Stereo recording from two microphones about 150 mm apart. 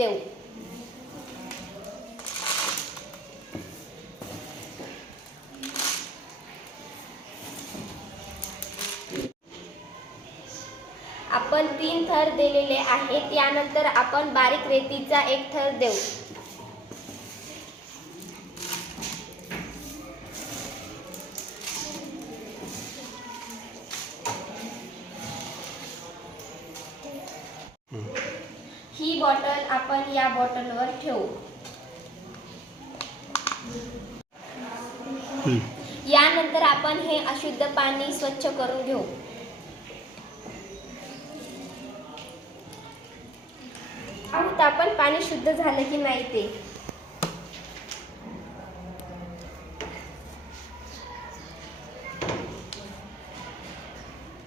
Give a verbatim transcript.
સેવ, आपण तीन थर दिलेले आहेत. यानंतर आपण बारीक रेतीचा एक थर देऊ. ही बॉटल आपण या बॉटलवर ठेवू. यानंतर आपण हे अशुद्ध पाणी स्वच्छ करून घेऊ. आहोत आपण पाणी शुद्ध झालं की नाही ते.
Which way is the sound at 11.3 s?
40° left (ahead or behind).